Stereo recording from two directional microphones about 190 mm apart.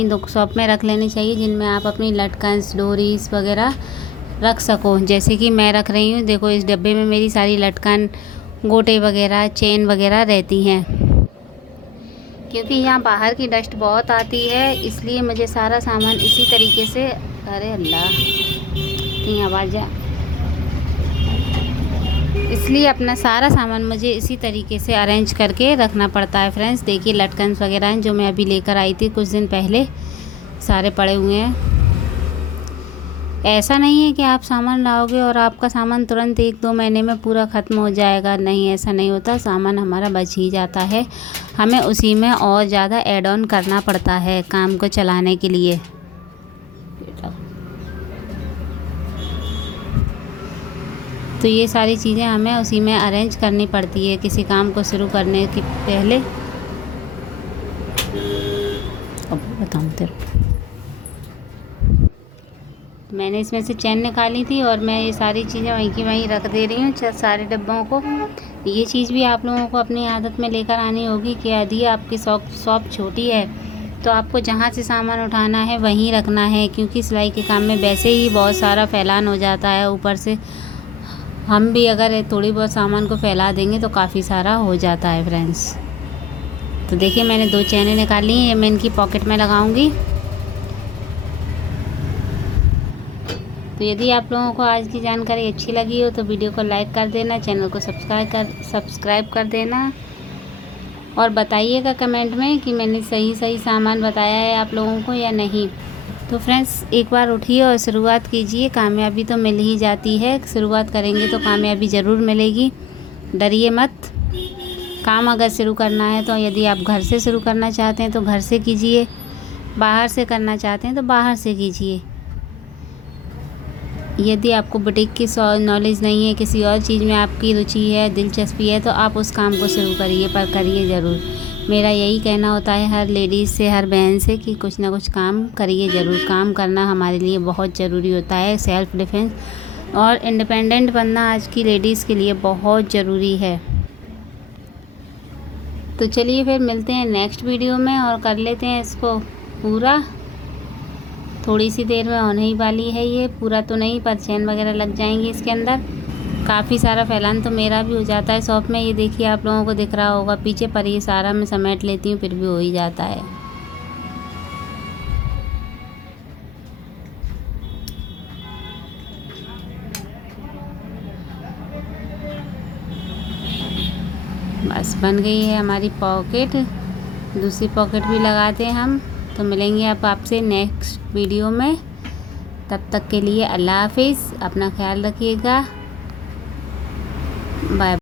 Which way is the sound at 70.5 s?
35° left (ahead or behind).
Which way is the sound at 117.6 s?
35° left (ahead or behind).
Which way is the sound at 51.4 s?
35° left (ahead or behind).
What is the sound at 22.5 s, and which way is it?
Speech, 45° left (ahead or behind).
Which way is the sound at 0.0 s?
35° left (ahead or behind).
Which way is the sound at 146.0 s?
25° left (ahead or behind).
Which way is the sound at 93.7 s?
25° left (ahead or behind).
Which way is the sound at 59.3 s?
35° left (ahead or behind).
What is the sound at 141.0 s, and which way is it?
A woman's voice, 45° left (ahead or behind).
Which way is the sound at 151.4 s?
30° left (ahead or behind).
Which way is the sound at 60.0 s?
45° left (ahead or behind).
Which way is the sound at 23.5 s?
40° left (ahead or behind).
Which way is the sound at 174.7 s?
25° left (ahead or behind).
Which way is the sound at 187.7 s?
25° left (ahead or behind).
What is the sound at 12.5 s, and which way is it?
Speech, 60° left (ahead or behind).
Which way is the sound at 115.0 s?
35° left (ahead or behind).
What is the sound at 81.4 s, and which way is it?
A woman's voice, 25° left (ahead or behind).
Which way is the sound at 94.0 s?
30° left (ahead or behind).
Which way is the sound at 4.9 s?
45° left (ahead or behind).